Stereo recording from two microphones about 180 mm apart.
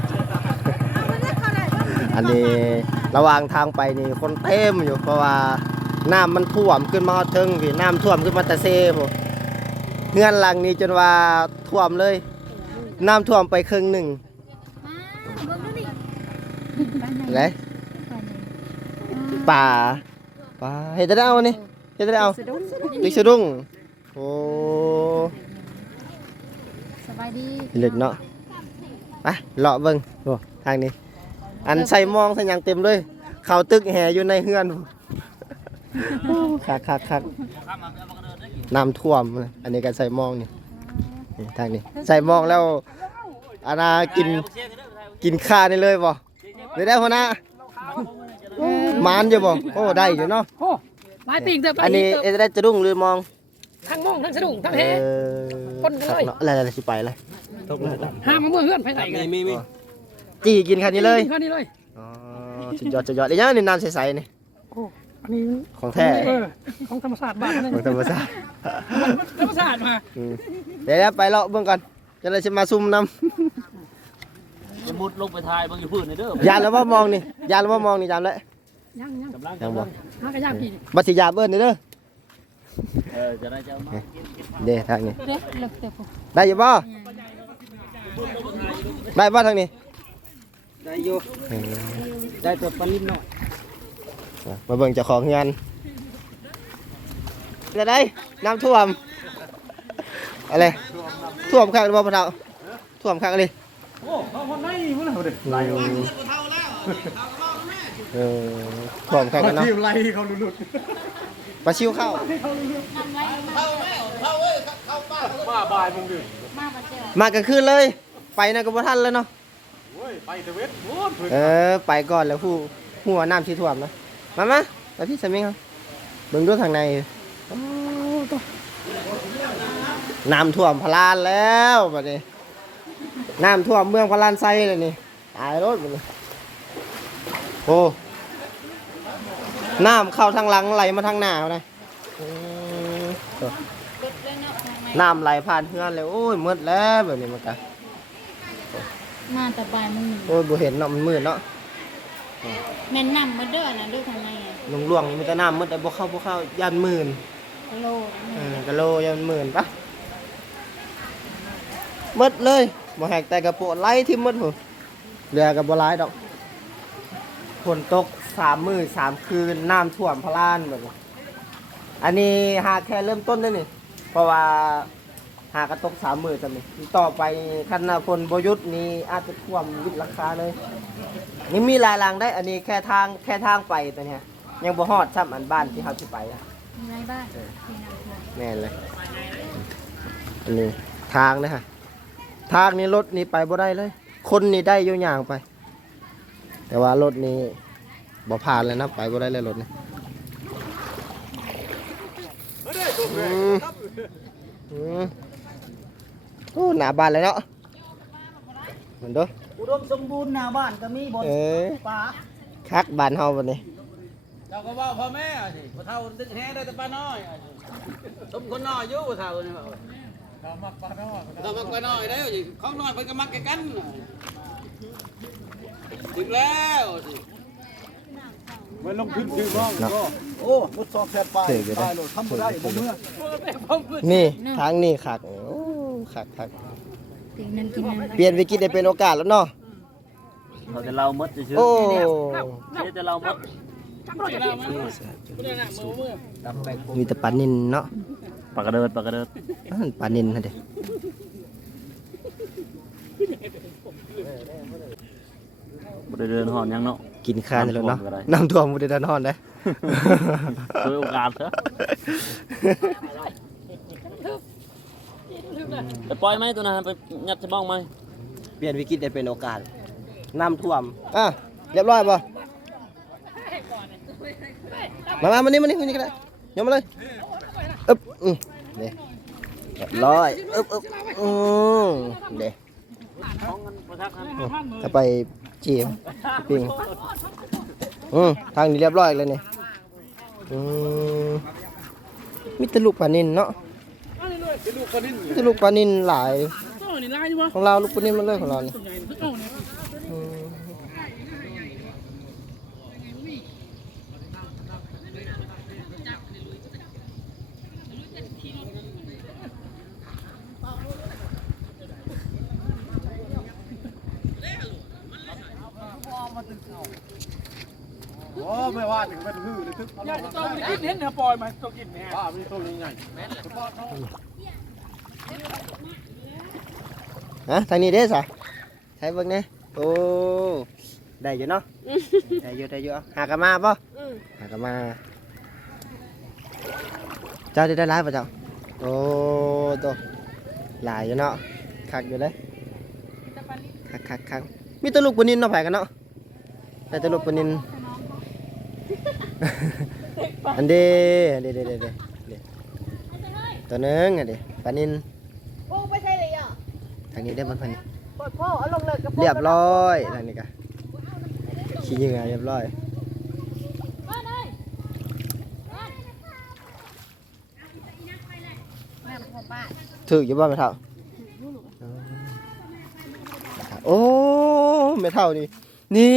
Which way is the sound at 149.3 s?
40° left (ahead or behind).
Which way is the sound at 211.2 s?
5° left (ahead or behind).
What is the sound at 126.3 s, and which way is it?
Speech, 15° right (ahead or behind).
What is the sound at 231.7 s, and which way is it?
Speech, centre (ahead or behind).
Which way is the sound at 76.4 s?
10° right (ahead or behind).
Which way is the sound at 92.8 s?
40° right (ahead or behind).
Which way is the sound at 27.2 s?
15° right (ahead or behind).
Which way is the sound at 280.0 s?
10° left (ahead or behind).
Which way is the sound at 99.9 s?
Centre (ahead or behind).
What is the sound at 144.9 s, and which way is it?
Speech, 5° left (ahead or behind).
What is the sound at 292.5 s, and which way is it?
Speech, 10° left (ahead or behind).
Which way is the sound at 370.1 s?
5° left (ahead or behind).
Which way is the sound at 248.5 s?
15° right (ahead or behind).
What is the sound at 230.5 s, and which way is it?
Speech, 55° left (ahead or behind).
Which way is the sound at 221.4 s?
30° right (ahead or behind).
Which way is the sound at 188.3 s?
Centre (ahead or behind).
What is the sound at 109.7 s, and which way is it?
A man's voice, 80° left.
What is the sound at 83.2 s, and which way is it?
Speech, 60° right (ahead or behind).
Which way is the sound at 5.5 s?
20° left (ahead or behind).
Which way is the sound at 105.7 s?
45° right (ahead or behind).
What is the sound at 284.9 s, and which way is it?
Speech, centre (ahead or behind).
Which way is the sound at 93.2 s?
55° right (ahead or behind).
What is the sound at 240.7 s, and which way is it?
A man's voice, 15° right (ahead or behind).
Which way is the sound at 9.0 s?
50° left (ahead or behind).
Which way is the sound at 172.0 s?
5° left (ahead or behind).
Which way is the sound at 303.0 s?
70° left (ahead or behind).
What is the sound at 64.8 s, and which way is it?
Speech, 15° left (ahead or behind).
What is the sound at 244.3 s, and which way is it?
Speech, 40° right (ahead or behind).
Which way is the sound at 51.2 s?
75° left (ahead or behind).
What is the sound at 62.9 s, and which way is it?
Speech, 5° left (ahead or behind).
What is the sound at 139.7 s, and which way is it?
Speech, 5° left (ahead or behind).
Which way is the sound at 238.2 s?
Centre (ahead or behind).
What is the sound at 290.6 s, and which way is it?
Speech, 15° left (ahead or behind).